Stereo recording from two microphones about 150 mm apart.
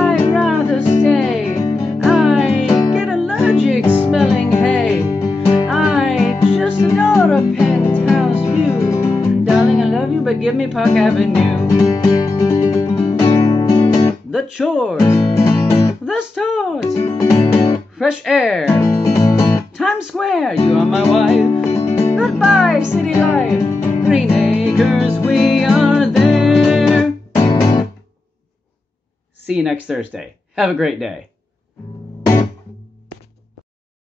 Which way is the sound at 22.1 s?
Centre (ahead or behind).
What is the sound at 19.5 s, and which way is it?
Music, centre (ahead or behind).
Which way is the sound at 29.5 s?
5° right (ahead or behind).